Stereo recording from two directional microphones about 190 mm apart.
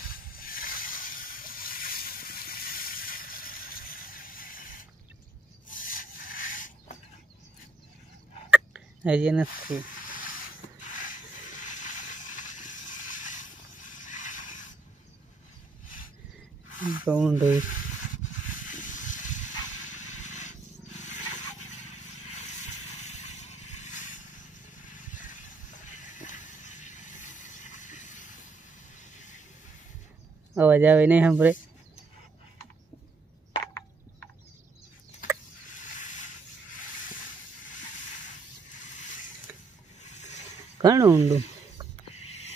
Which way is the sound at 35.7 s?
40° left (ahead or behind).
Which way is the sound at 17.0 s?
5° right (ahead or behind).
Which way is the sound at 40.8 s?
20° right (ahead or behind).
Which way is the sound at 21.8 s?
40° left (ahead or behind).